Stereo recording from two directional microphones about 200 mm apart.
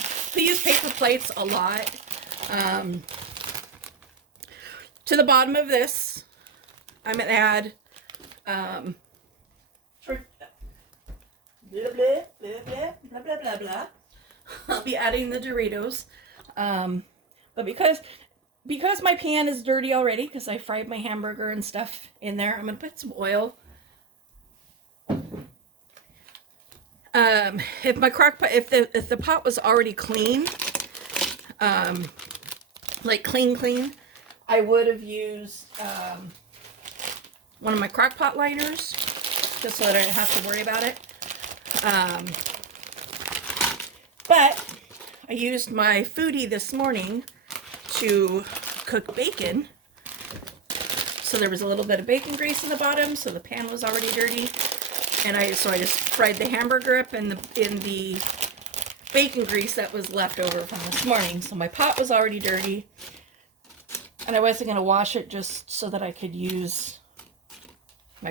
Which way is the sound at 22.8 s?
45° right (ahead or behind).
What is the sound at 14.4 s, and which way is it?
Speech, 55° right (ahead or behind).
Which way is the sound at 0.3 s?
45° right (ahead or behind).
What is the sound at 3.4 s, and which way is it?
Crumpling, 25° right (ahead or behind).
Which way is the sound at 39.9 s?
35° right (ahead or behind).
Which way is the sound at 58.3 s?
35° right (ahead or behind).